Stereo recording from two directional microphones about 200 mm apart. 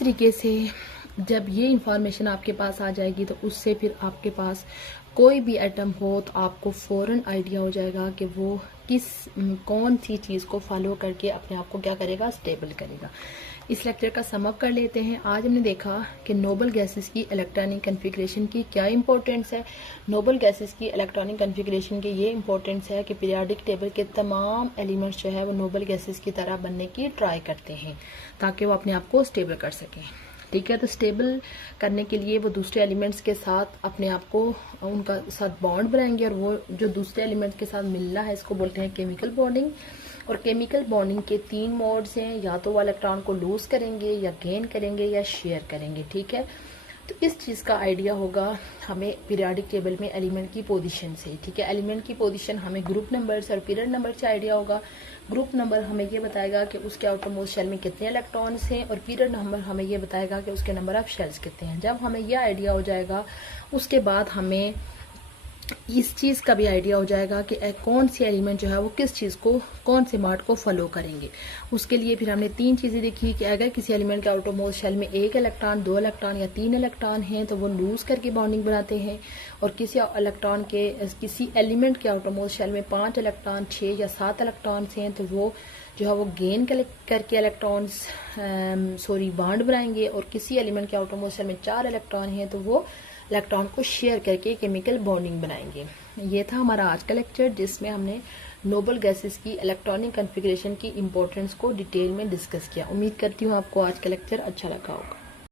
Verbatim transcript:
तरीके से जब ये इंफॉर्मेशन आपके पास आ जाएगी तो उससे फिर आपके पास कोई भी आइटम हो तो आपको फ़ौरन आइडिया हो जाएगा कि वो किस कौन सी चीज़ को फॉलो करके अपने आप को क्या करेगा, स्टेबल करेगा। इस लेक्चर का समअप कर लेते हैं। आज हमने देखा कि नोबल गैसेस की इलेक्ट्रॉनिक कन्फिग्रेशन की क्या इंपॉर्टेंस है। नोबल गैसेस की इलेक्ट्रॉनिक कन्फिग्रेशन की ये इंपॉर्टेंस है कि पीरियोडिक टेबल के तमाम एलिमेंट्स जो है वो नोबल गैसेस की तरह बनने की ट्राई करते हैं ताकि वो अपने आप को स्टेबल कर सकें। ठीक है, तो स्टेबल करने के लिए वो दूसरे एलिमेंट्स के साथ अपने आप को उनका साथ बॉन्ड बनाएंगे और वो जो दूसरे एलिमेंट्स के साथ मिलना है इसको बोलते हैं केमिकल बॉन्डिंग। और केमिकल बॉन्डिंग के तीन मोड्स हैं, या तो वो इलेक्ट्रॉन को लूज करेंगे या गेन करेंगे या शेयर करेंगे। ठीक है, तो इस चीज़ का आइडिया होगा हमें पीरियोडिक टेबल में एलिमेंट की पोजीशन से। ठीक है, एलिमेंट की पोजीशन हमें ग्रुप नंबर और पीरियड नंबर से आइडिया होगा। ग्रुप नंबर हमें ये बताएगा कि उसके आउटरमोस्ट शेल में कितने इलेक्ट्रॉन्स हैं और पीरियड नंबर हमें ये बताएगा कि उसके नंबर ऑफ शेल्स कितने हैं। जब हमें यह आइडिया हो जाएगा उसके बाद हमें इस चीज़ का भी आइडिया हो जाएगा कि कौन सी एलिमेंट जो है वो किस चीज़ को, कौन से मार्ट को फॉलो करेंगे। उसके लिए फिर हमने तीन चीज़ें देखी कि अगर किसी एलिमेंट के आउटरमोस्ट शेल में एक इलेक्ट्रॉन, दो इलेक्ट्रॉन या तीन इलेक्ट्रॉन हैं तो वो लूज करके बॉन्डिंग बनाते हैं, और किसी इलेक्ट्रॉन के किसी एलिमेंट के आउटरमोस्ट शेल में पाँच इलेक्ट्रॉन, छः या सात इलेक्ट्रॉन्स हैं तो वो जो है वो गेन करके इलेक्ट्रॉन्स सॉरी बॉन्ड बनाएंगे, और किसी एलिमेंट के आउटरमोस्ट शेल में चार इलेक्ट्रॉन हैं तो वो इलेक्ट्रॉन को शेयर करके केमिकल बॉन्डिंग बनाएंगे। ये था हमारा आज का लेक्चर जिसमें हमने नोबल गैसेस की इलेक्ट्रॉनिक कन्फिग्रेशन की इंपॉर्टेंस को डिटेल में डिस्कस किया। उम्मीद करती हूँ आपको आज का लेक्चर अच्छा लगा होगा।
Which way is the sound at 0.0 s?
50° left (ahead or behind).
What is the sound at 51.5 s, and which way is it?
A woman's voice, 45° left (ahead or behind).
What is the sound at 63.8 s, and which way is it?
Speech, 50° left (ahead or behind).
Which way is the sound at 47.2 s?
45° left (ahead or behind).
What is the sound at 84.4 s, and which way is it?
Speech, 45° left (ahead or behind).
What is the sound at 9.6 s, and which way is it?
Speech, 40° left (ahead or behind).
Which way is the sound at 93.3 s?
40° left (ahead or behind).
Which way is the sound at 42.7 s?
45° left (ahead or behind).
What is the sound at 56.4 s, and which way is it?
A woman's voice, 50° left (ahead or behind).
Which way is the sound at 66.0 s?
50° left (ahead or behind).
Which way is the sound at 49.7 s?
45° left (ahead or behind).